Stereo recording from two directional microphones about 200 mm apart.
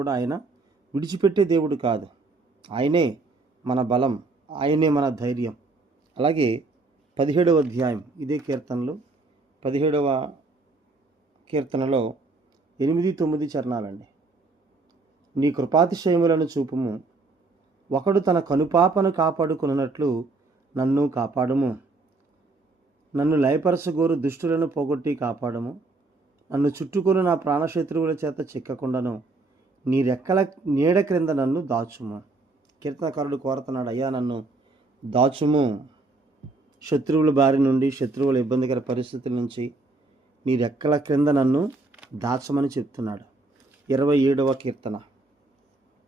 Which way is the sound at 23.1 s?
10° right (ahead or behind).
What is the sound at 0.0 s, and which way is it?
A man's voice, 15° right (ahead or behind).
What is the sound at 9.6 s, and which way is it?
A man's voice, 25° right (ahead or behind).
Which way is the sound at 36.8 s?
15° right (ahead or behind).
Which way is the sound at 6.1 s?
25° right (ahead or behind).